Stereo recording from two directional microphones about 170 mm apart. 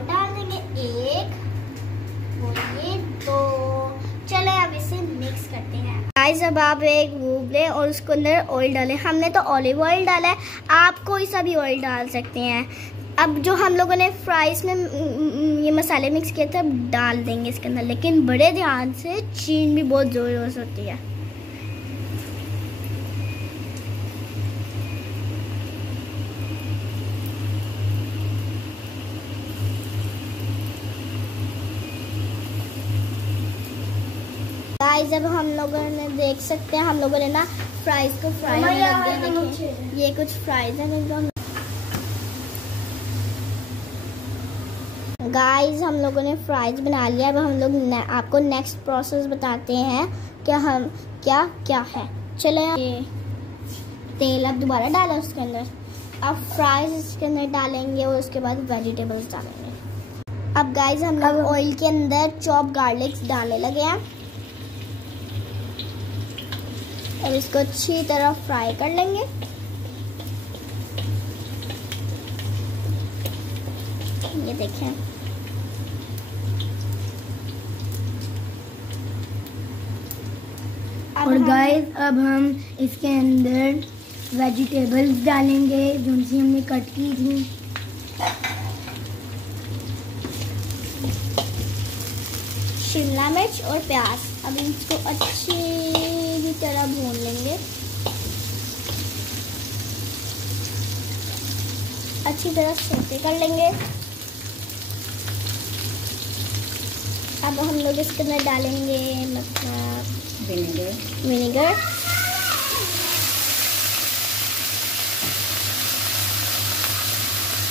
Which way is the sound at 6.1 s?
Centre (ahead or behind).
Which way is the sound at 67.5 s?
25° left (ahead or behind).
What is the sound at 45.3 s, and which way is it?
A child's voice, 25° left (ahead or behind).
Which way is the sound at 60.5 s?
25° left (ahead or behind).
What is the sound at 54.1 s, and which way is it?
A woman's voice, 30° left (ahead or behind).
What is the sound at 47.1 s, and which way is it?
A woman's voice, 30° left (ahead or behind).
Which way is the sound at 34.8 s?
25° left (ahead or behind).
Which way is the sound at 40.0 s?
45° left (ahead or behind).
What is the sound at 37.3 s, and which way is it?
A woman's voice, 45° left (ahead or behind).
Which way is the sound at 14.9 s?
20° left (ahead or behind).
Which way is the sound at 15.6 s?
Centre (ahead or behind).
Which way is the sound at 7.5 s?
5° right (ahead or behind).